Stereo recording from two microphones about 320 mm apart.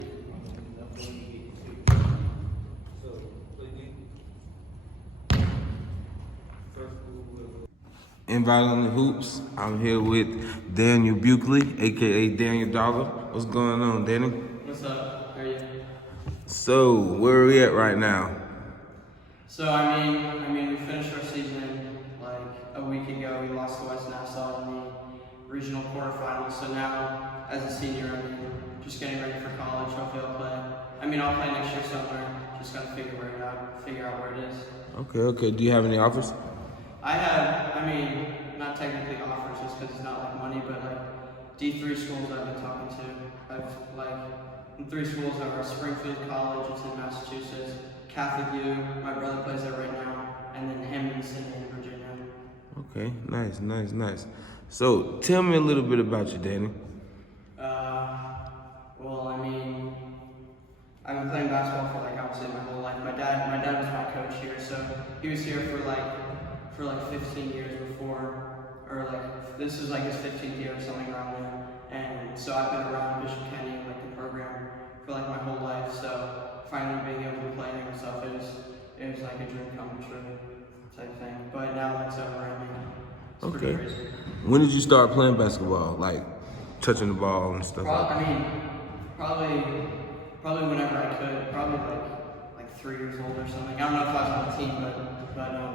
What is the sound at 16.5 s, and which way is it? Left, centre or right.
Speech, centre.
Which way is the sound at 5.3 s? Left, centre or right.
Centre.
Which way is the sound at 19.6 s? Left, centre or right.
Centre.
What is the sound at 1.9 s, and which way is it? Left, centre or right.
Basketball bounce, centre.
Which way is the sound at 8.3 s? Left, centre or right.
Centre.